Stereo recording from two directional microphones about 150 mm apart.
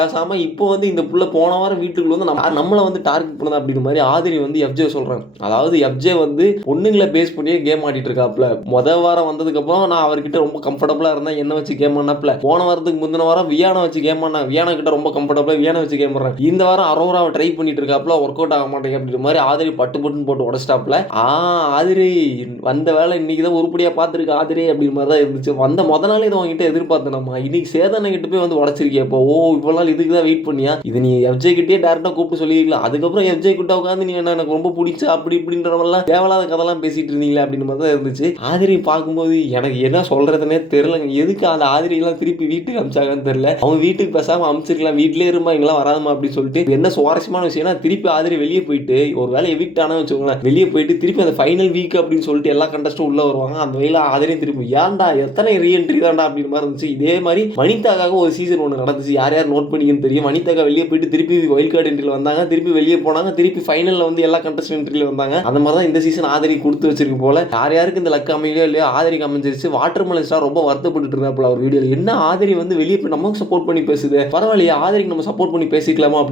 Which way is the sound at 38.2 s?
40° left (ahead or behind).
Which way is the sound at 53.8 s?
40° left (ahead or behind).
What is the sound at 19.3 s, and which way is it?
Speech, 40° left (ahead or behind).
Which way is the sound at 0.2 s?
30° left (ahead or behind).